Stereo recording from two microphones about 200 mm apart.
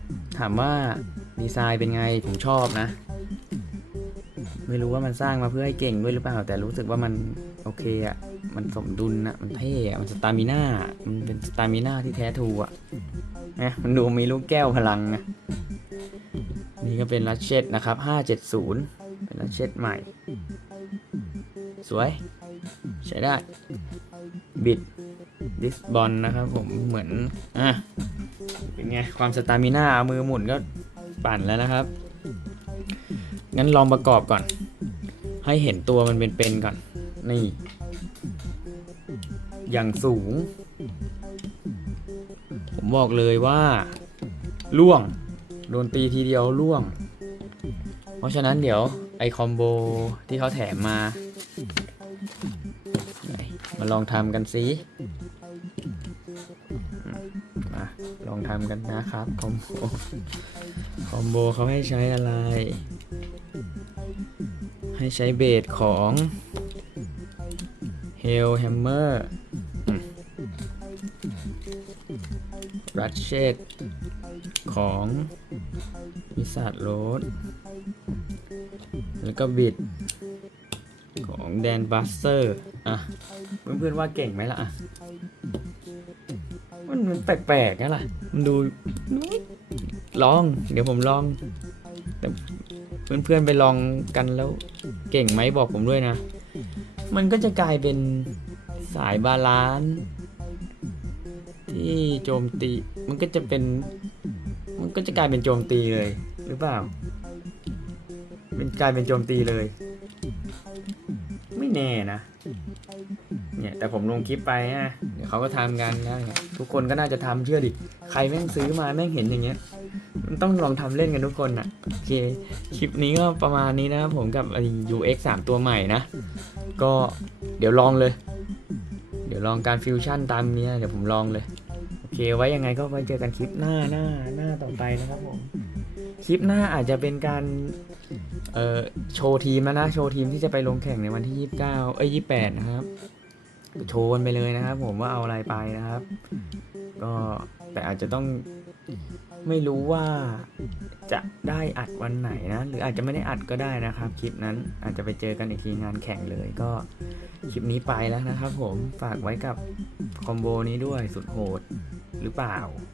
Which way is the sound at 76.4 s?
30° right (ahead or behind).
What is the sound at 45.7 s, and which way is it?
Speech, 20° right (ahead or behind).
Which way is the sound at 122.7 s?
30° right (ahead or behind).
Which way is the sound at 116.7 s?
15° right (ahead or behind).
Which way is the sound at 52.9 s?
25° right (ahead or behind).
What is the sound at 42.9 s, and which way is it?
Speech, 40° right (ahead or behind).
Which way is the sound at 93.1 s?
35° right (ahead or behind).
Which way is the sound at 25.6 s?
15° right (ahead or behind).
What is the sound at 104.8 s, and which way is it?
Speech, 25° right (ahead or behind).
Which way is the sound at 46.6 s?
20° right (ahead or behind).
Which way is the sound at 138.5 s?
25° right (ahead or behind).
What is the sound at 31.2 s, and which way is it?
Speech, 30° right (ahead or behind).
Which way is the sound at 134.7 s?
45° right (ahead or behind).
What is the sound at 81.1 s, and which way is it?
Speech, 30° right (ahead or behind).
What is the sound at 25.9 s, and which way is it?
Speech, 35° right (ahead or behind).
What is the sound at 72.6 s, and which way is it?
Speech, 25° right (ahead or behind).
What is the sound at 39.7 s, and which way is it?
Speech, 10° right (ahead or behind).